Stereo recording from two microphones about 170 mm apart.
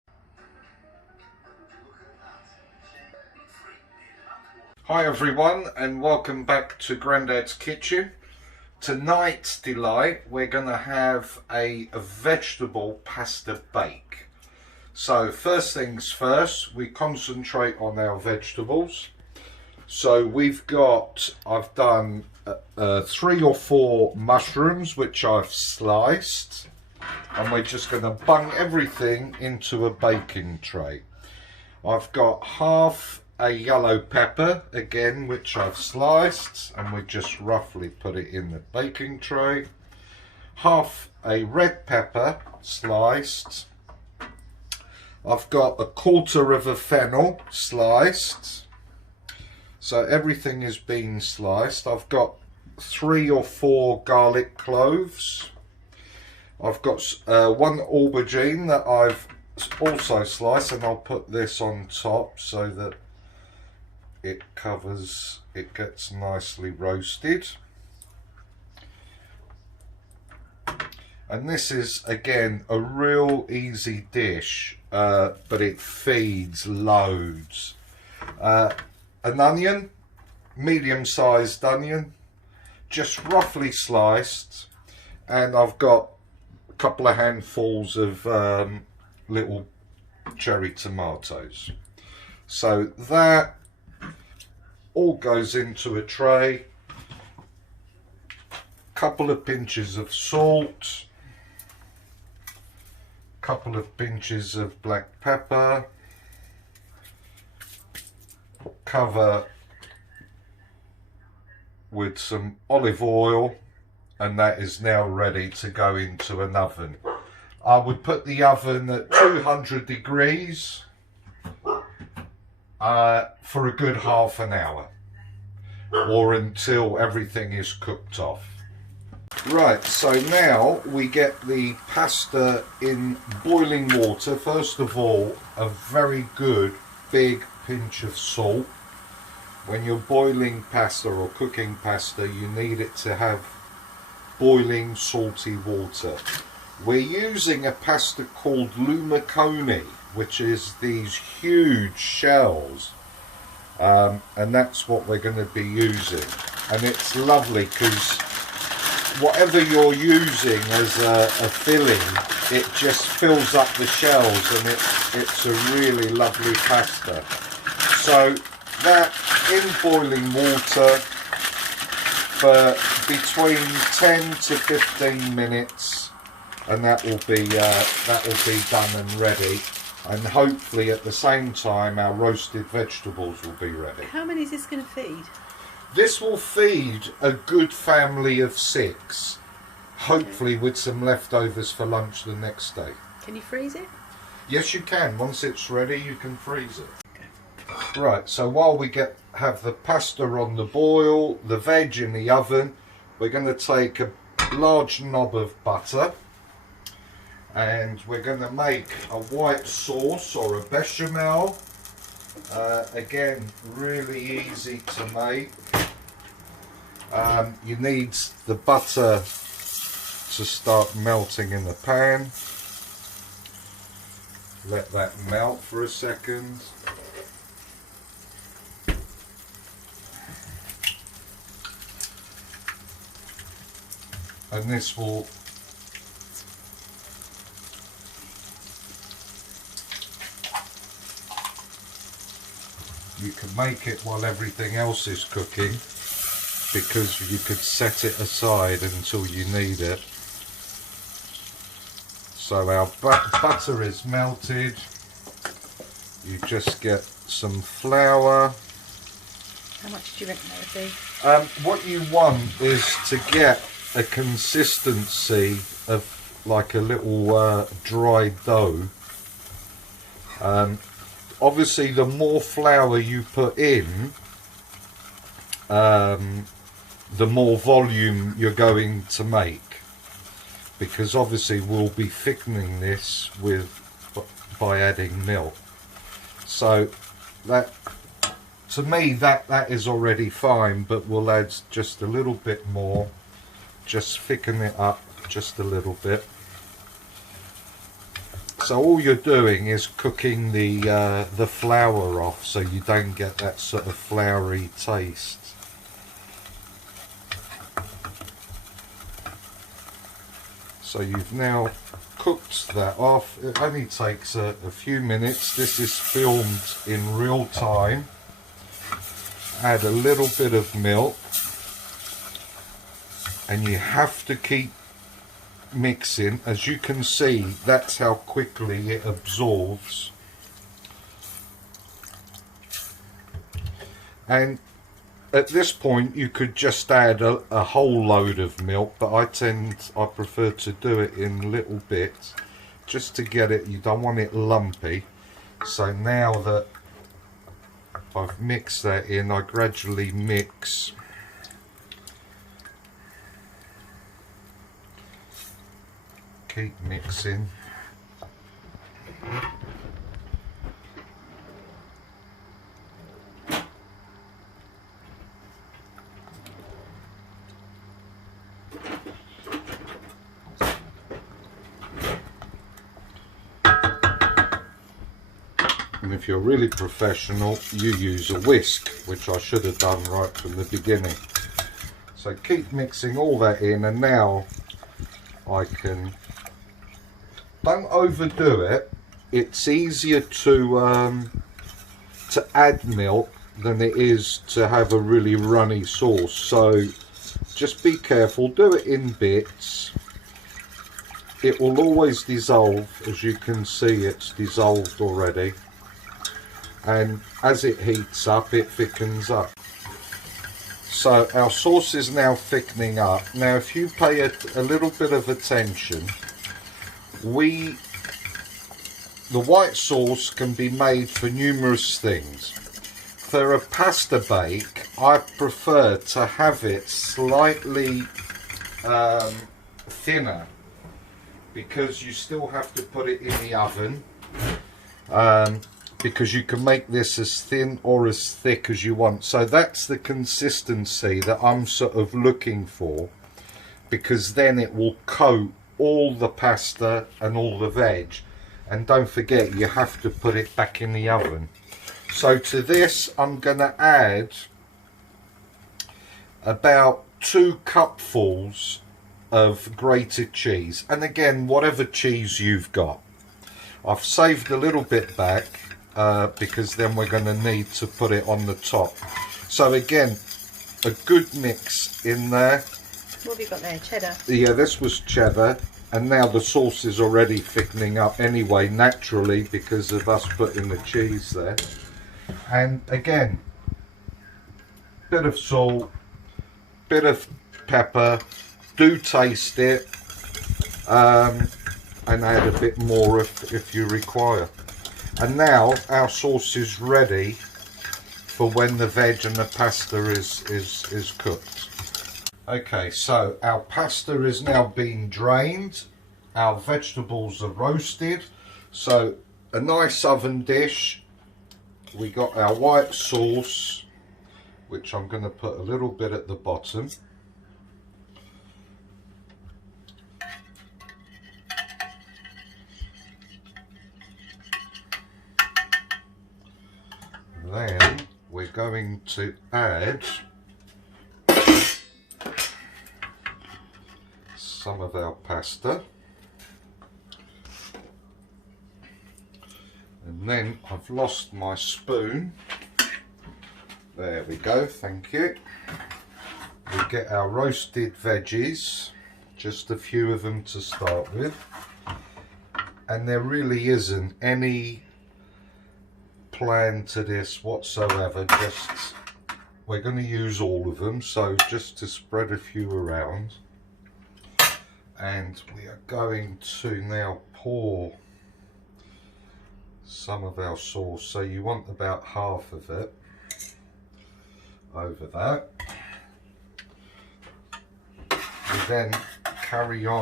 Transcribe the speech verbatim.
Hi everyone, and welcome back to Grandad's Kitchen. Tonight's delight, we're going to have a, a vegetable pasta bake. So first things first, we concentrate on our vegetables. So we've got, I've done uh, uh, three or four mushrooms which I've sliced, and we're just going to bung everything into a baking tray. I've got half a yellow pepper, again, which I've sliced, and we just roughly put it in the baking tray. Half a red pepper, sliced. I've got a quarter of a fennel, sliced. So everything is being sliced. I've got three or four garlic cloves. I've got uh, one aubergine that I've also sliced, and I'll put this on top so that it covers, it gets nicely roasted. And this is again a real easy dish, uh, but it feeds loads. Uh, an onion, medium-sized onion, just roughly sliced, and I've got a couple of handfuls of um, little cherry tomatoes. So that all goes into a tray. Couple of pinches of salt, couple of pinches of black pepper. Cover with some olive oil, and that is now ready to go into an oven. I would put the oven at two hundred degrees uh, for a good half an hour, or until everything is cooked off. Right, so now we get the pasta in boiling water. First of all, a very good big pinch of salt. When you're boiling pasta or cooking pasta, you need it to have boiling salty water. We're using a pasta called lumiconi, which is these huge shells, um, and that's what we're going to be using. And it's lovely because whatever you're using as a, a filling, it just fills up the shells, and it's, it's a really lovely pasta. So that in boiling water for between ten to fifteen minutes, and that will be uh, that will be done and ready, and hopefully at the same time our roasted vegetables will be ready. How many is this going to feed? This will feed a good family of six, hopefully with some leftovers for lunch the next day. Can you freeze it? Yes, you can. Once it's ready, you can freeze it. Okay. Right, so while we get have the pasta on the boil, the veg in the oven, we're going to take a large knob of butter, and we're going to make a white sauce or a bechamel. Uh, again, really easy to make. Um, you need the butter to start melting in the pan. Let that melt for a second. And this will you can make it while everything else is cooking, because you could set it aside until you need it. So our butter is melted. You just get some flour. How much do you reckon that would be? Um, what you want is to get a consistency of like a little uh, dry dough. Um, obviously the more flour you put in, um, the more volume you're going to make, because obviously we'll be thickening this with by adding milk. So that, to me, that that is already fine, but we'll add just a little bit more, just thicken it up just a little bit. So all you're doing is cooking the uh, the flour off, so you don't get that sort of floury taste. So you've now cooked that off. It only takes a, a few minutes. This is filmed in real time. Add a little bit of milk, and you have to keep mixing. As you can see, that's how quickly it absorbs. And at this point you could just add a, a whole load of milk, but I tend I prefer to do it in little bits just to get it. You don't want it lumpy. So now that I've mixed that in, I gradually mix keep mixing. And if you're really professional, you use a whisk, which I should have done right from the beginning. So keep mixing all that in, and now I can, don't overdo it. It's easier to um, to add milk than it is to have a really runny sauce, so just be careful, do it in bits. It will always dissolve. As you can see, it's dissolved already, and as it heats up, it thickens up. So our sauce is now thickening up. Now if you pay a, a little bit of attention, we the white sauce can be made for numerous things. For a pasta bake, I prefer to have it slightly um, thinner, because you still have to put it in the oven, um, because you can make this as thin or as thick as you want. So that's the consistency that I'm sort of looking for, because then it will coat all the pasta and all the veg. And don't forget, you have to put it back in the oven. So to this I'm going to add about two cupfuls of grated cheese, and again, whatever cheese you've got. I've saved a little bit back uh, because then we're going to need to put it on the top. So again, a good mix in there. What have you got there? Cheddar? Yeah, this was cheddar. And now the sauce is already thickening up anyway, naturally, because of us putting the cheese there. And again, bit of salt, bit of pepper. Do taste it, um, and add a bit more if, if you require. And now our sauce is ready for when the veg and the pasta is, is, is cooked. Okay, so our pasta is now being drained, our vegetables are roasted, so a nice oven dish. We got our white sauce, which I'm going to put a little bit at the bottom. Then we're going to add some of our pasta, and then I've lost my spoon. There we go, thank you. We get our roasted veggies, just a few of them to start with, and there really isn't any plan to this whatsoever, just we're going to use all of them, so just to spread a few around. And we are going to now pour some of our sauce, so you want about half of it over that. We then carry on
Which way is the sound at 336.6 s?
25° right (ahead or behind).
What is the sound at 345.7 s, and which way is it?
Speech, 15° right (ahead or behind).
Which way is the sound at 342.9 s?
25° right (ahead or behind).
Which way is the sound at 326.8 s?
30° right (ahead or behind).